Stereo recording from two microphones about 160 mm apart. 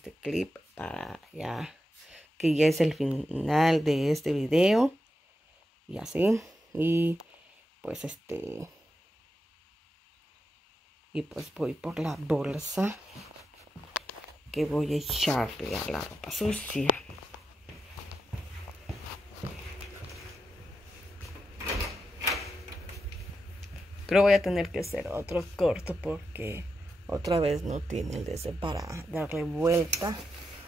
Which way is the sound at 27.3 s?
40° right (ahead or behind).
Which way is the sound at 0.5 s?
10° left (ahead or behind).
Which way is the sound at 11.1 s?
5° right (ahead or behind).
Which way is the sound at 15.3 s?
Centre (ahead or behind).